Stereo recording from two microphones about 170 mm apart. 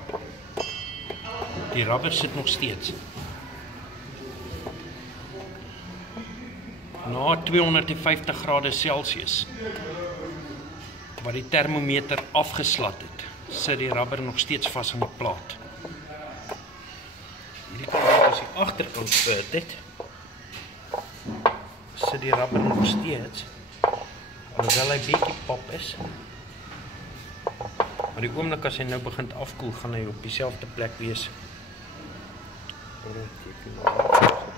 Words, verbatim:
Die rubber sit nog steeds. Na tweehonderdvyftig grade Celsius, wat die termometer afgeslat het, sit die rubber nog steeds vas aan die plaat. Hierdie kant as die agterkant spurt het, sit die rubber nog steeds, alhoewel hy bietjie pop is. Maar die oomblik as hy nou begin afkoel, gaan hy op dieselfde plek wees.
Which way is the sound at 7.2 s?
40° left (ahead or behind).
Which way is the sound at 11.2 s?
40° left (ahead or behind).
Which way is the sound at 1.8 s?
40° left (ahead or behind).